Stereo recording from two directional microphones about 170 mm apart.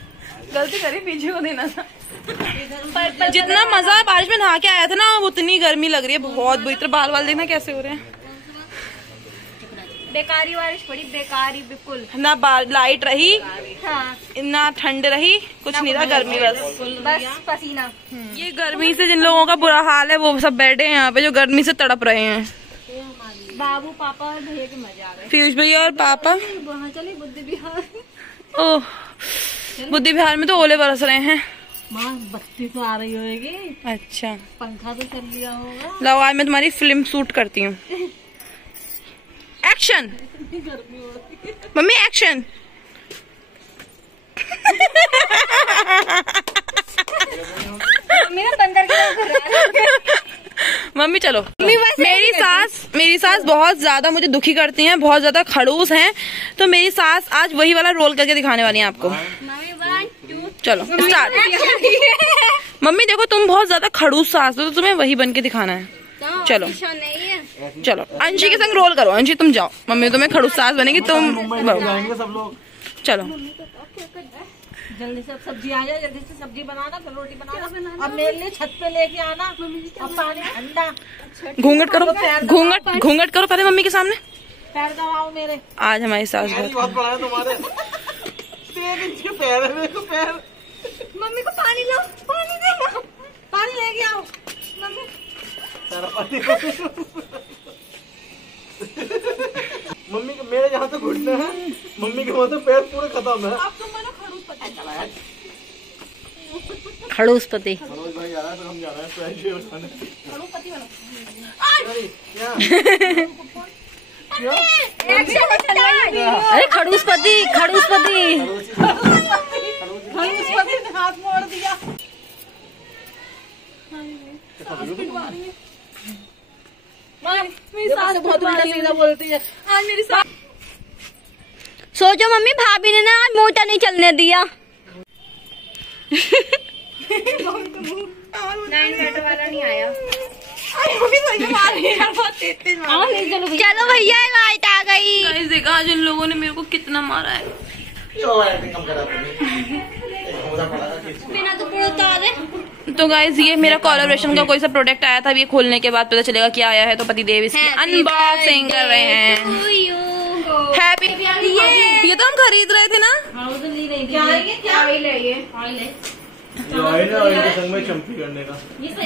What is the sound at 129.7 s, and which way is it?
Speech, 70° left (ahead or behind).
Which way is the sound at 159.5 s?
80° left.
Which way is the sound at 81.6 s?
15° left (ahead or behind).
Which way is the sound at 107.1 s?
5° left (ahead or behind).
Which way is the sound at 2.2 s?
15° left (ahead or behind).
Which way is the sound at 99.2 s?
10° left (ahead or behind).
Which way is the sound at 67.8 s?
Centre (ahead or behind).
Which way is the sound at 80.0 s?
Centre (ahead or behind).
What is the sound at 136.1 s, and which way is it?
Speech, centre (ahead or behind).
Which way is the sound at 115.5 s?
55° left (ahead or behind).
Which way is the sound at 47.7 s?
10° right (ahead or behind).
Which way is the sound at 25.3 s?
25° left (ahead or behind).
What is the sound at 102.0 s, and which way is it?
Speech, 20° left (ahead or behind).